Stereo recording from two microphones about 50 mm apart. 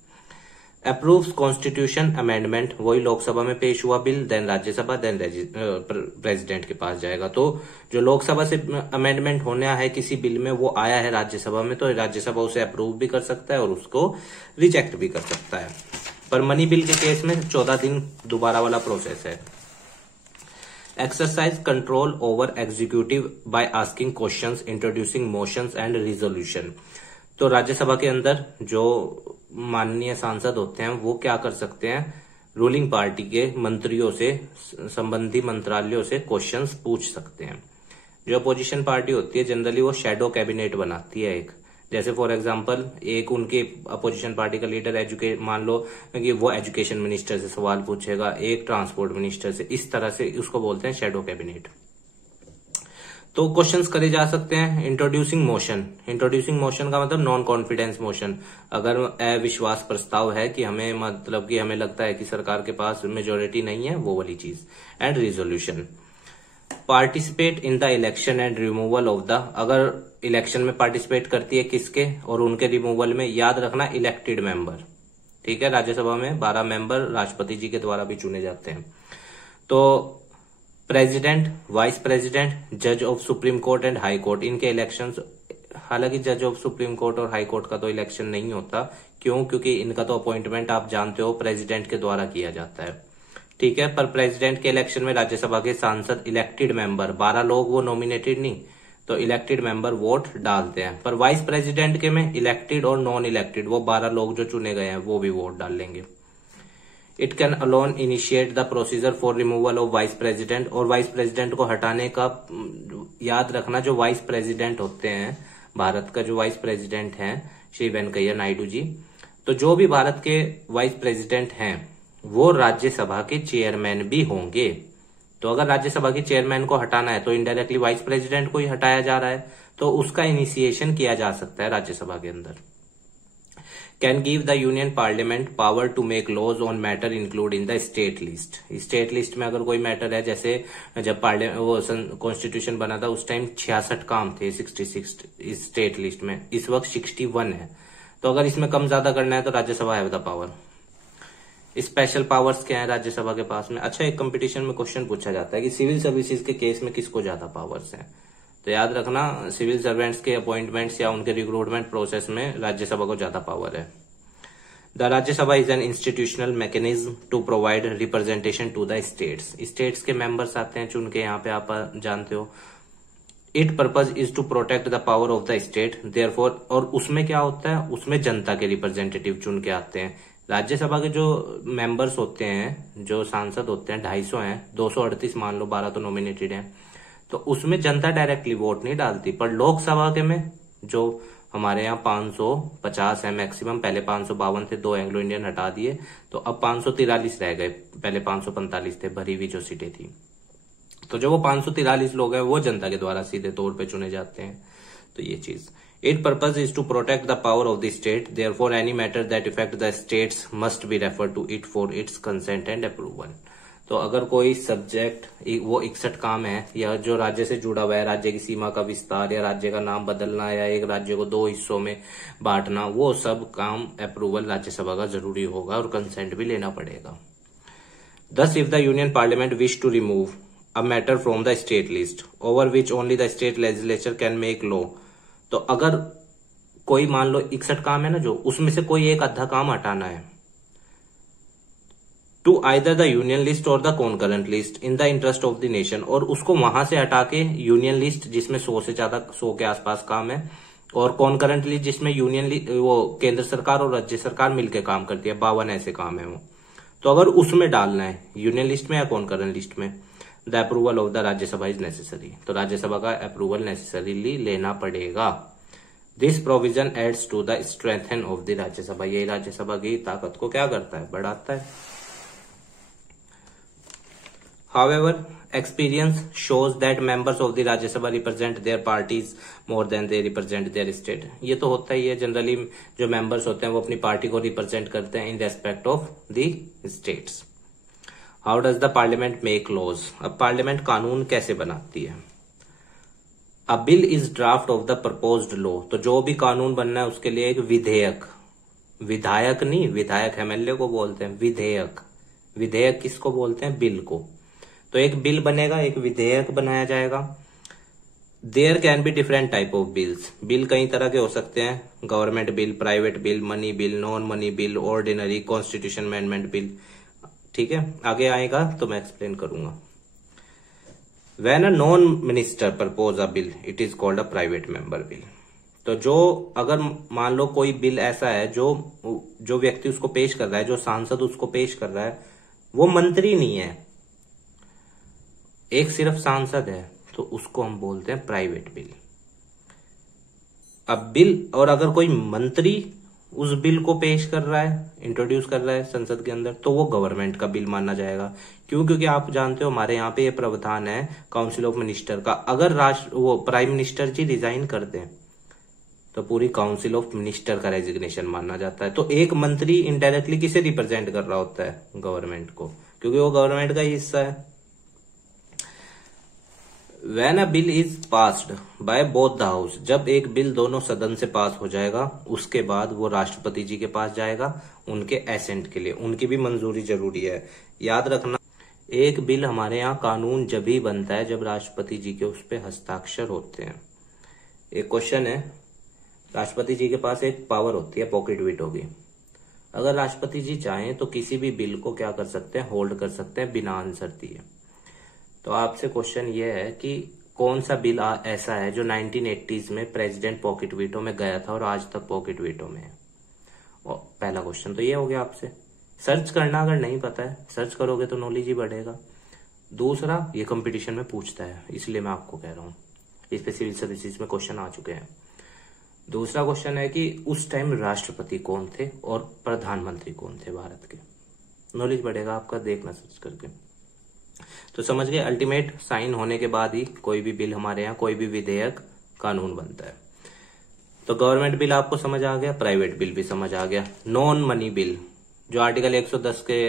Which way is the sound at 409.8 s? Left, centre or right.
Right.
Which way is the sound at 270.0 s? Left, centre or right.
Centre.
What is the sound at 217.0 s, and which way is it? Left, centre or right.
Speech, right.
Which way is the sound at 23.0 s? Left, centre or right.
Right.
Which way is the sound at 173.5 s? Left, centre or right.
Centre.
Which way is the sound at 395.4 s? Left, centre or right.
Right.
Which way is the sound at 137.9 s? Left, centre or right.
Right.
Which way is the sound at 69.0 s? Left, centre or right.
Right.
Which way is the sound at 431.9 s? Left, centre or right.
Centre.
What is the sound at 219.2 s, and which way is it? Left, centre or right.
Speech, right.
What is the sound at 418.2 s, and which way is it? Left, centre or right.
Speech, right.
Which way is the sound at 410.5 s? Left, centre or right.
Centre.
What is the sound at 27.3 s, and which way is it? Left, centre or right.
Speech, right.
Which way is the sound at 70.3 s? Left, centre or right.
Right.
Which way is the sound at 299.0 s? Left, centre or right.
Right.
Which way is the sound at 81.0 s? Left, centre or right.
Right.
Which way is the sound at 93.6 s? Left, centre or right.
Right.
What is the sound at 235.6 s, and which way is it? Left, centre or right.
Speech, right.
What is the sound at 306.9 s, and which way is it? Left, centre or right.
Speech, centre.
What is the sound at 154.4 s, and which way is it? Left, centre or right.
Speech, centre.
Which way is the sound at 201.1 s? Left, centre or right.
Centre.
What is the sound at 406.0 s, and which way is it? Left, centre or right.
Speech, right.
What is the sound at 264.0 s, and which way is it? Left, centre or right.
A man's voice, right.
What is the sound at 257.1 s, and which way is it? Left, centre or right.
Speech, right.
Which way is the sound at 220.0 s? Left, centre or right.
Right.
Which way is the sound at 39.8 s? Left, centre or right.
Right.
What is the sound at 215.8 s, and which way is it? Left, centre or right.
Speech, centre.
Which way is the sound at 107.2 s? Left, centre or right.
Right.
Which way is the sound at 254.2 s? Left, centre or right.
Centre.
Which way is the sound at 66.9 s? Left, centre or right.
Centre.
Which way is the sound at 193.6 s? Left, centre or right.
Right.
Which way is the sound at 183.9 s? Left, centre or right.
Right.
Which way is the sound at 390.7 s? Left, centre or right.
Right.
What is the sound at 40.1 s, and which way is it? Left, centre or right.
Speech, right.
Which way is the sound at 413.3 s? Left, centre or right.
Right.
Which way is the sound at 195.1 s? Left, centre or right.
Centre.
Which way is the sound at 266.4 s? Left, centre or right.
Centre.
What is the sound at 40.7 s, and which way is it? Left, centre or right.
Speech, centre.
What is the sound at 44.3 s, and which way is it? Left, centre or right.
Speech, right.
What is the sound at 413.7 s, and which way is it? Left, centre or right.
Speech, right.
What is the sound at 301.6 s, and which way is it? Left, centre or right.
A man's voice, centre.